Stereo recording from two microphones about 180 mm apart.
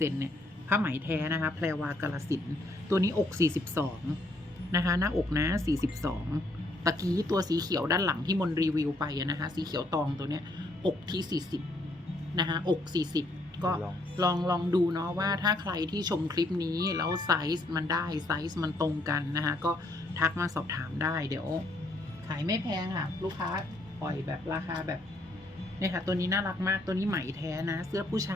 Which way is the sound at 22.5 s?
20° right (ahead or behind).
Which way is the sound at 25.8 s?
15° right (ahead or behind).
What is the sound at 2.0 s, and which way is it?
Speech, 15° right (ahead or behind).